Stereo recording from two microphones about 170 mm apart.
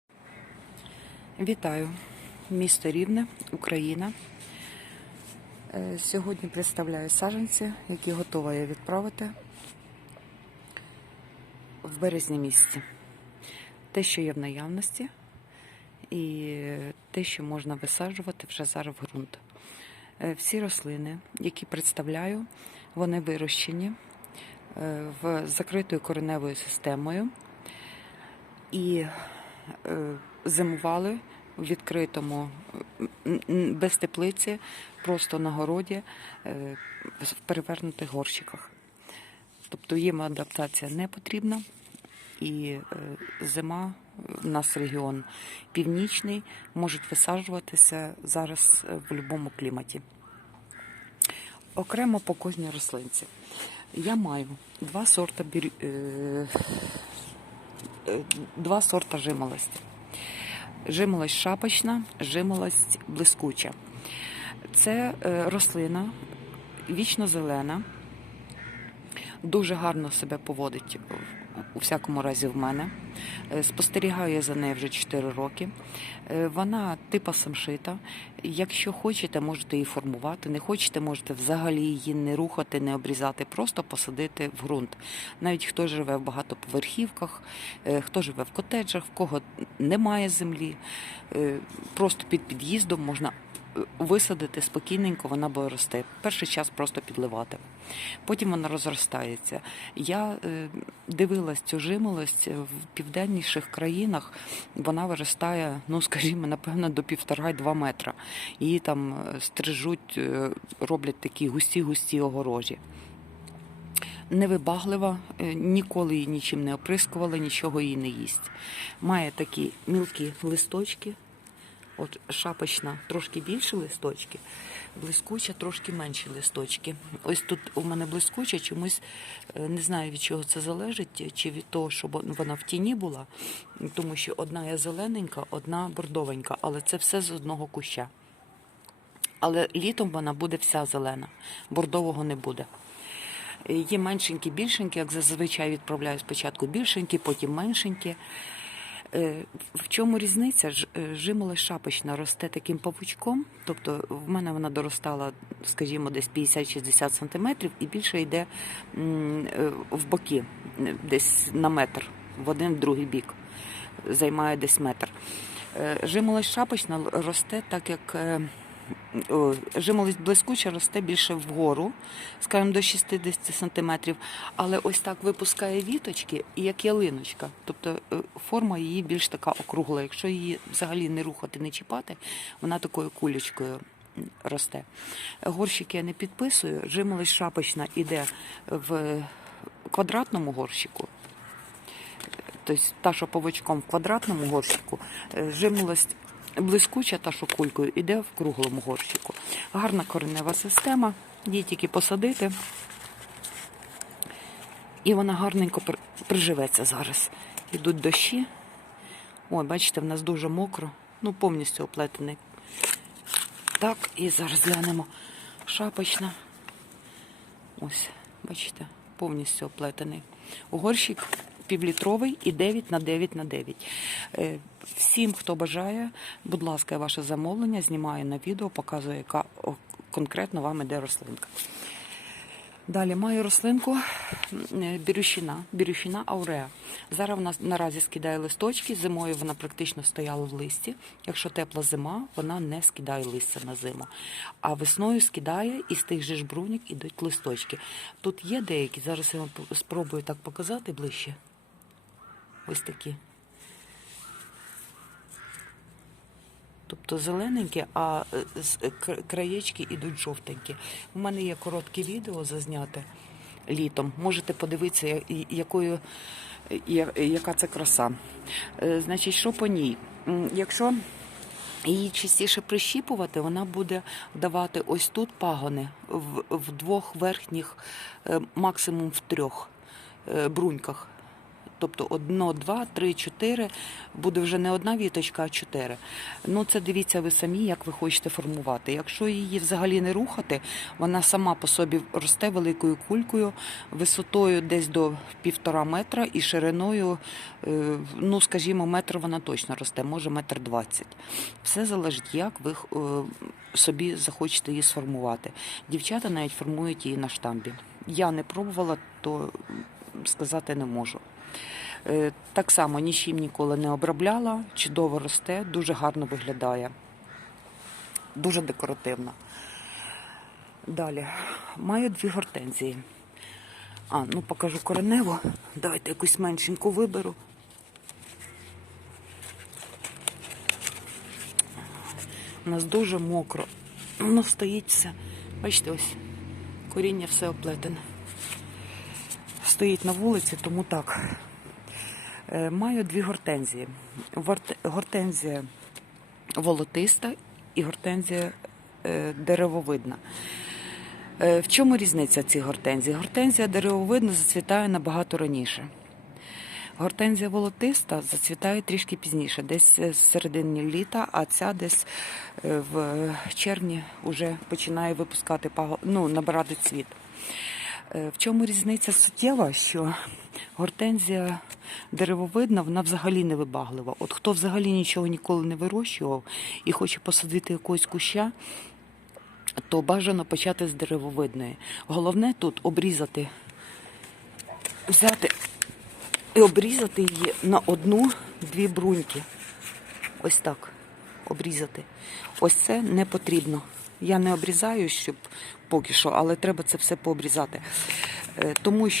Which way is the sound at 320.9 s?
15° right (ahead or behind).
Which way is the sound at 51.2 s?
10° right (ahead or behind).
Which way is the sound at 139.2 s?
5° right (ahead or behind).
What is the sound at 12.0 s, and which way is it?
A woman's voice, 10° right (ahead or behind).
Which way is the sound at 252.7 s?
5° right (ahead or behind).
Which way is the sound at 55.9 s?
25° right (ahead or behind).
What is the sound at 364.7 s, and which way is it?
A man's voice, 15° right (ahead or behind).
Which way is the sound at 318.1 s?
15° right (ahead or behind).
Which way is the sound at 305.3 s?
Centre (ahead or behind).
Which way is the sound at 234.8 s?
5° right (ahead or behind).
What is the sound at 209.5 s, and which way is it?
Speech, 10° right (ahead or behind).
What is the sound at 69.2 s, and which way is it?
A woman's voice, 10° right (ahead or behind).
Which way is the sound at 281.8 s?
Centre (ahead or behind).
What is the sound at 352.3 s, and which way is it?
A man's voice, 5° right (ahead or behind).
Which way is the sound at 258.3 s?
5° right (ahead or behind).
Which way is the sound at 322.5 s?
Centre (ahead or behind).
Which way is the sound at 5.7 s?
25° right (ahead or behind).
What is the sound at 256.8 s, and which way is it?
Speech, 5° right (ahead or behind).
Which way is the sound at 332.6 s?
15° right (ahead or behind).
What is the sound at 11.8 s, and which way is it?
Speech, 25° right (ahead or behind).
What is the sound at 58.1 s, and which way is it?
Speech, 40° right (ahead or behind).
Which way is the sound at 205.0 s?
5° right (ahead or behind).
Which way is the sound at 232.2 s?
15° right (ahead or behind).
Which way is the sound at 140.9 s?
5° right (ahead or behind).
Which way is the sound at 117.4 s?
Centre (ahead or behind).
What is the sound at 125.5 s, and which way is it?
Speech, centre (ahead or behind).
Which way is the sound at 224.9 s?
10° right (ahead or behind).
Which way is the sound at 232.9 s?
15° right (ahead or behind).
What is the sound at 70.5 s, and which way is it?
Speech, 5° right (ahead or behind).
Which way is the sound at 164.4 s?
10° right (ahead or behind).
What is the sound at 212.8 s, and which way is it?
Scissors, centre (ahead or behind).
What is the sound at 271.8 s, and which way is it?
Speech, centre (ahead or behind).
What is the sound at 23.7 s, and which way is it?
Speech, 10° right (ahead or behind).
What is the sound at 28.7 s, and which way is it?
Speech, 10° right (ahead or behind).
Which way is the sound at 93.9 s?
Centre (ahead or behind).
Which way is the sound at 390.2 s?
5° right (ahead or behind).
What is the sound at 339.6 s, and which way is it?
Speech, 15° right (ahead or behind).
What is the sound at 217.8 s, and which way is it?
Speech, 10° right (ahead or behind).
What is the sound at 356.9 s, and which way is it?
Speech, 5° right (ahead or behind).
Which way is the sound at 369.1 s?
15° right (ahead or behind).